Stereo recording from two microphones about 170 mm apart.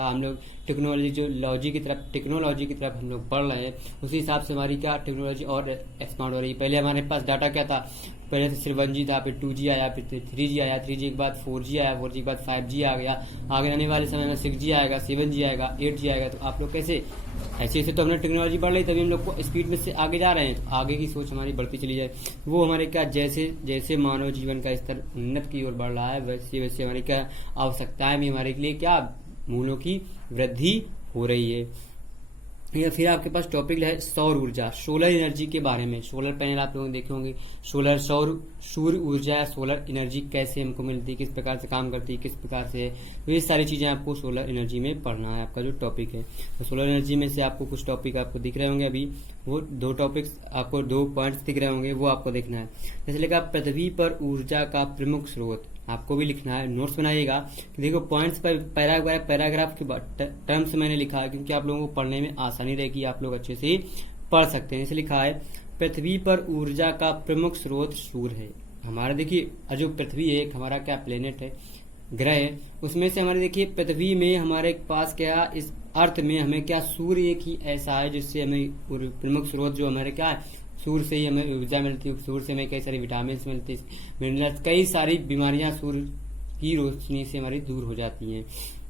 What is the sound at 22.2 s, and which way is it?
Speech, 45° right (ahead or behind).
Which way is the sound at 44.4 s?
40° right (ahead or behind).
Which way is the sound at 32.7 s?
50° right (ahead or behind).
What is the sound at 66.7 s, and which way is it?
Speech, 50° right (ahead or behind).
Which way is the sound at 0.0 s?
40° right (ahead or behind).